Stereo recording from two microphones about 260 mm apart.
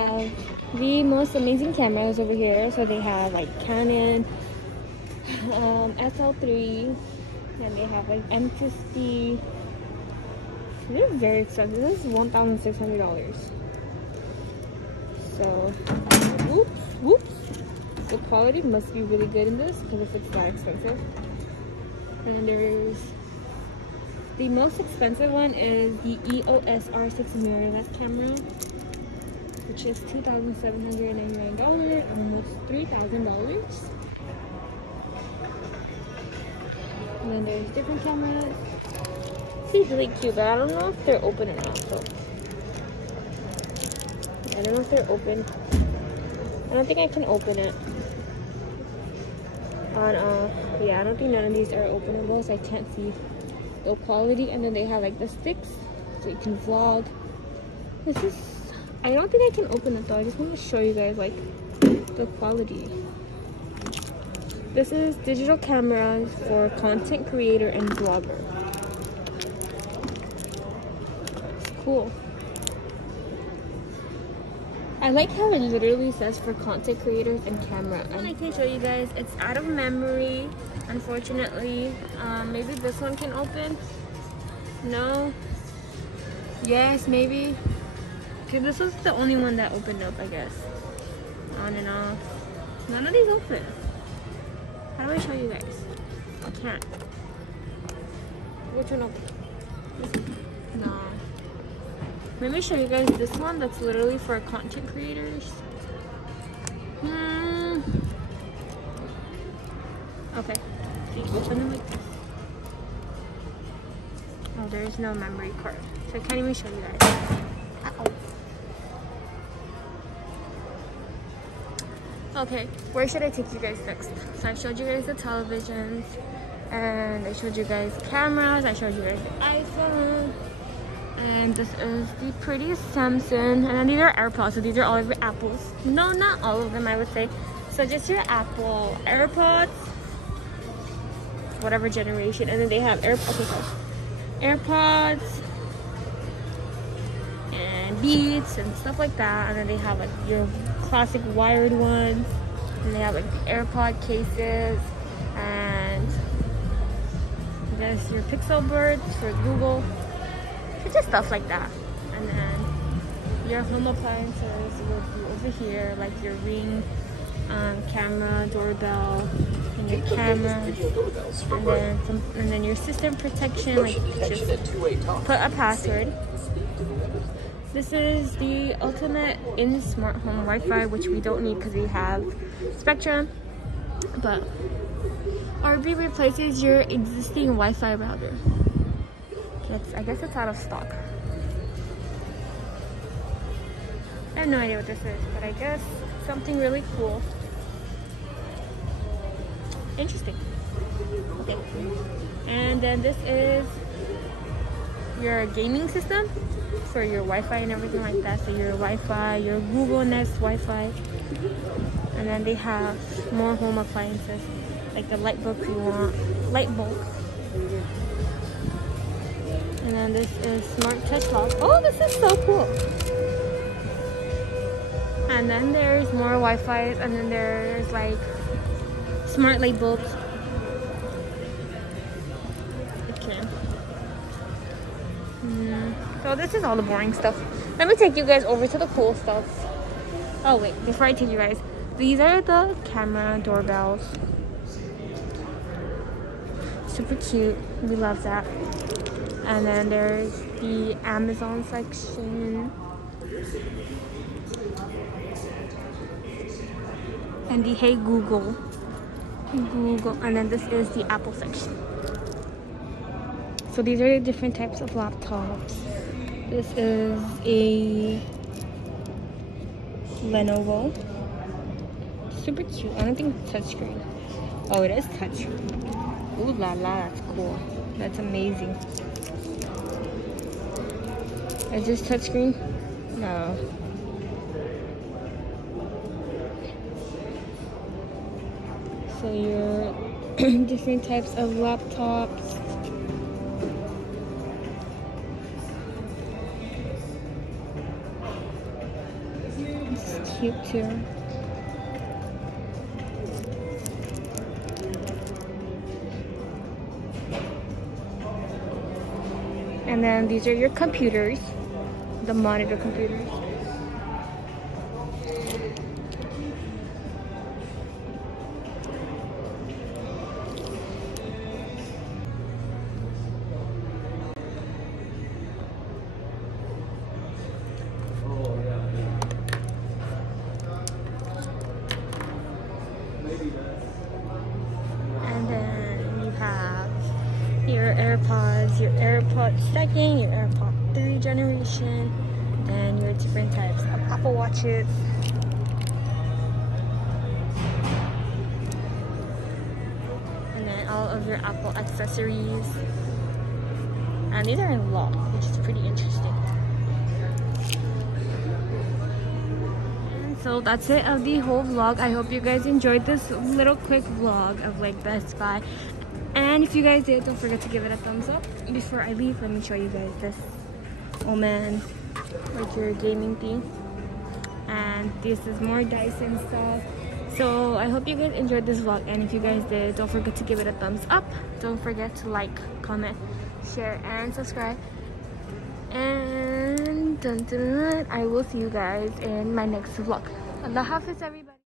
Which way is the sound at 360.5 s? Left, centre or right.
Right.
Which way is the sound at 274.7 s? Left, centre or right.
Centre.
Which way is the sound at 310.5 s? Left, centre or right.
Centre.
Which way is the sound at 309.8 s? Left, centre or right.
Centre.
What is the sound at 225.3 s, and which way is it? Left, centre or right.
A woman's voice, centre.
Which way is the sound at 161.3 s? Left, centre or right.
Centre.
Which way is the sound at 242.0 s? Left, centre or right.
Centre.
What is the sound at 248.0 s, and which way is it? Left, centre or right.
Speech, centre.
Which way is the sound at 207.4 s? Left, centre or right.
Centre.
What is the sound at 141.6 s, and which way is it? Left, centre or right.
A woman's voice, centre.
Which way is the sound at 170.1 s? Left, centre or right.
Centre.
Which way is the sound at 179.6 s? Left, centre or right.
Centre.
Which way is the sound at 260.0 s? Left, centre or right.
Centre.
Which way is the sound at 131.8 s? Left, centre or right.
Centre.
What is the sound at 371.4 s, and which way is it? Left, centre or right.
A woman's voice, right.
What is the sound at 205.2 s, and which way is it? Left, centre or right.
A woman's voice, centre.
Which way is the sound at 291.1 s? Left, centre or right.
Centre.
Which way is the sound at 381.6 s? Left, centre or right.
Centre.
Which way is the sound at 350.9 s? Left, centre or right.
Centre.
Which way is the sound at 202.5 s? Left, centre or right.
Right.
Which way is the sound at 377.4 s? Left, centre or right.
Right.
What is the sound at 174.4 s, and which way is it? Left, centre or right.
Speech, centre.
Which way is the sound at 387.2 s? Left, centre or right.
Centre.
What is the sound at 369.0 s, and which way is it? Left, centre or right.
A woman's voice, right.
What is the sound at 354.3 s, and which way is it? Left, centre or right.
A woman's voice, centre.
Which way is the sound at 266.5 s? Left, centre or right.
Centre.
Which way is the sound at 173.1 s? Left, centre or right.
Centre.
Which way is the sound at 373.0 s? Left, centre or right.
Centre.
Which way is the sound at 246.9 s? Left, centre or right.
Right.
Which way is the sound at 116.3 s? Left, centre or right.
Centre.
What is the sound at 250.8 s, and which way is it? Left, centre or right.
Speech, centre.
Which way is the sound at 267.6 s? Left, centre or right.
Right.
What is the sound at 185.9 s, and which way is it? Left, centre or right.
A woman's voice, right.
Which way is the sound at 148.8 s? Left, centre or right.
Centre.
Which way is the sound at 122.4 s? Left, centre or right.
Centre.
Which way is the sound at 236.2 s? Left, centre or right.
Centre.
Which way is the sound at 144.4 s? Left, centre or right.
Centre.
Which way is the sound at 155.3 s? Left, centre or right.
Centre.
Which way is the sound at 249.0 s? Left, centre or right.
Right.